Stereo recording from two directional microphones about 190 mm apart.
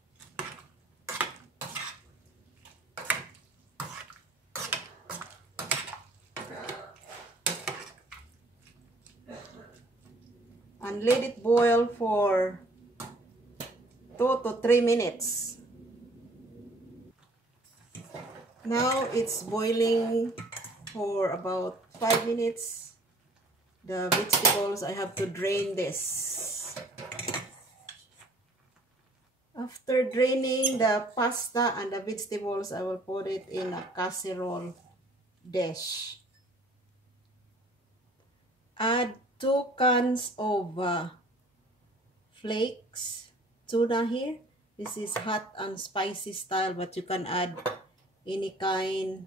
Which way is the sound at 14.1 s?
10° left (ahead or behind).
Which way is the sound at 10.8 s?
10° left (ahead or behind).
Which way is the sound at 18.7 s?
15° left (ahead or behind).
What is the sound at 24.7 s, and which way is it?
Speech, 15° left (ahead or behind).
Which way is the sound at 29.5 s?
20° left (ahead or behind).